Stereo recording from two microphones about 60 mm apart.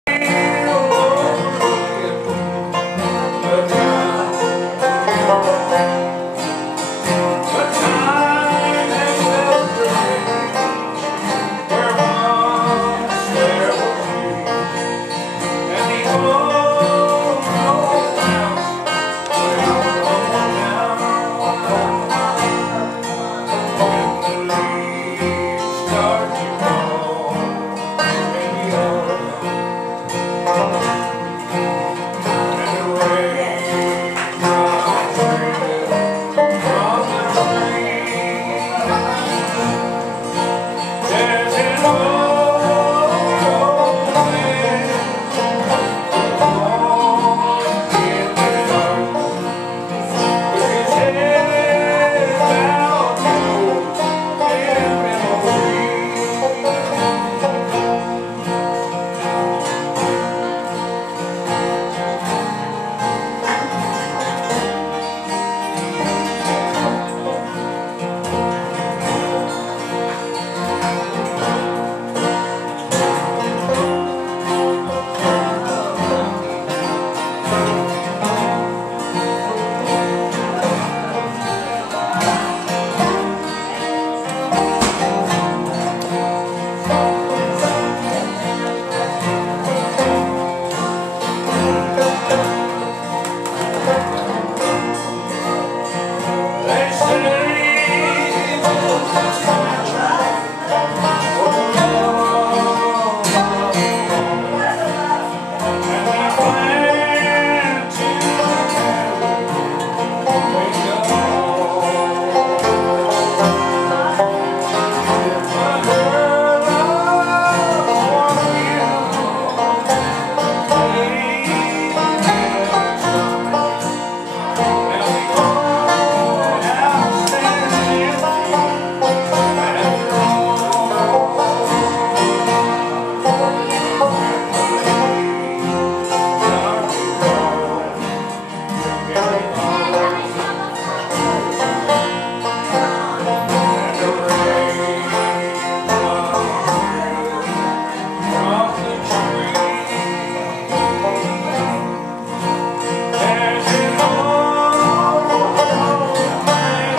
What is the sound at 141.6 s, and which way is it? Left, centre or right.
Music, centre.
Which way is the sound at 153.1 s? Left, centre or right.
Centre.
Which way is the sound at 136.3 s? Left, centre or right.
Centre.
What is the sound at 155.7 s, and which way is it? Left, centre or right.
Music, centre.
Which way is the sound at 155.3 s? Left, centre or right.
Left.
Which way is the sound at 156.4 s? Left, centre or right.
Left.